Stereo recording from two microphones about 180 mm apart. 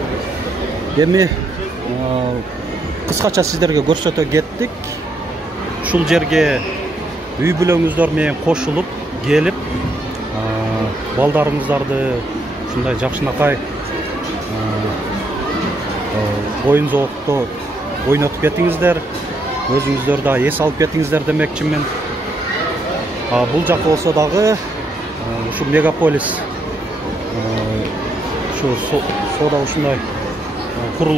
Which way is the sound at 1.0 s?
20° right (ahead or behind).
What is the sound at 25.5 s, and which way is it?
Speech, 10° right (ahead or behind).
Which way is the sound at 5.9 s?
5° right (ahead or behind).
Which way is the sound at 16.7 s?
10° right (ahead or behind).